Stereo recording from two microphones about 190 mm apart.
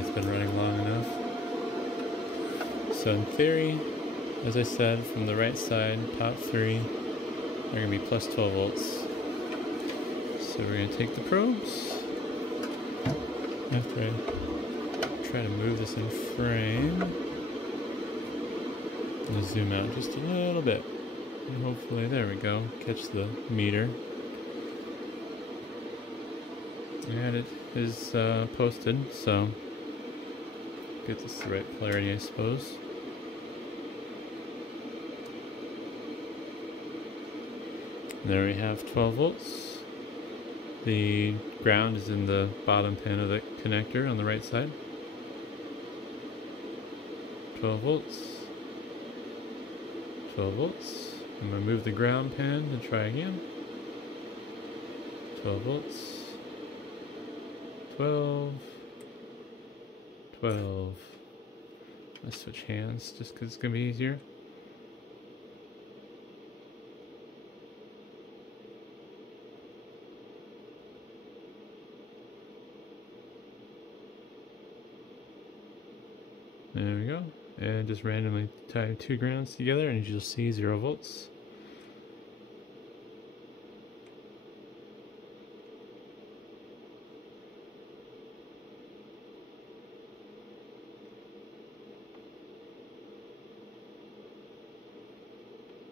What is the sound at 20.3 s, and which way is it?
Speech, 45° left (ahead or behind).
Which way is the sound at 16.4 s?
50° left (ahead or behind).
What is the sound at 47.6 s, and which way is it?
Speech, 65° left (ahead or behind).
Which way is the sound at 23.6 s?
50° left (ahead or behind).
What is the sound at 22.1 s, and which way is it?
Speech, 60° left (ahead or behind).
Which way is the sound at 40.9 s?
50° left (ahead or behind).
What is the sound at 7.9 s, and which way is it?
Speech, 55° left (ahead or behind).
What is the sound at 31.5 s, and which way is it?
Speech, 60° left (ahead or behind).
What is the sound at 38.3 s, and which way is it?
Speech, 45° left (ahead or behind).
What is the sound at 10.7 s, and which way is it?
Speech, 60° left (ahead or behind).